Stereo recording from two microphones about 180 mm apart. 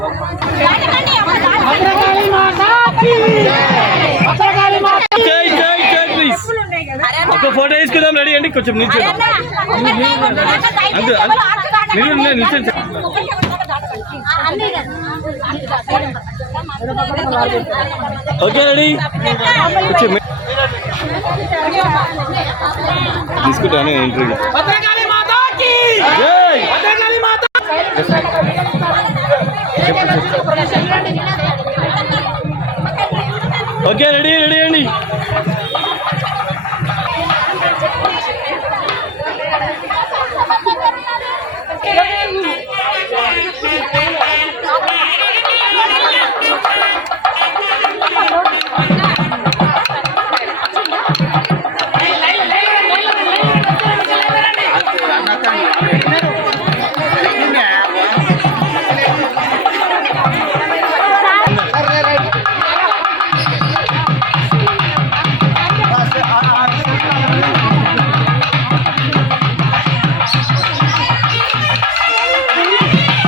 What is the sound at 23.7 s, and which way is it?
Speech, 40° left (ahead or behind).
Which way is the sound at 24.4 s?
20° left (ahead or behind).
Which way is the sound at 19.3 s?
Centre (ahead or behind).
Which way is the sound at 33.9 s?
45° left (ahead or behind).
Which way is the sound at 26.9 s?
20° left (ahead or behind).